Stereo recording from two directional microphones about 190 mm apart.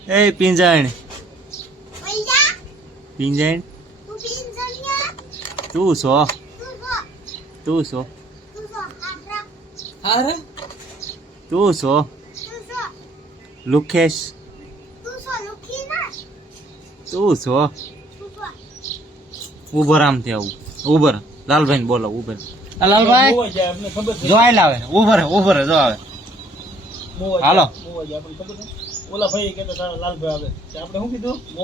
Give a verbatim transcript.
એ પિંજણ પિંજણ તું છો તું છો તું છો લુખેશ તું છો ઉભર આમથી આવું ઉભર લાલભાઈ બોલો ઉભર લાલભાઈ જો આઈ લાવે ઉભર ઉભર જો આવે હાલો ઓલા ભાઈ કે તો લાલભાઈ આવે આપણે શું કીધું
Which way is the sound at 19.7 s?
5° left (ahead or behind).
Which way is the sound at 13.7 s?
Centre (ahead or behind).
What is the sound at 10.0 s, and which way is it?
A woman's voice, 25° left (ahead or behind).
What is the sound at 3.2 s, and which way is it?
Speech, 10° right (ahead or behind).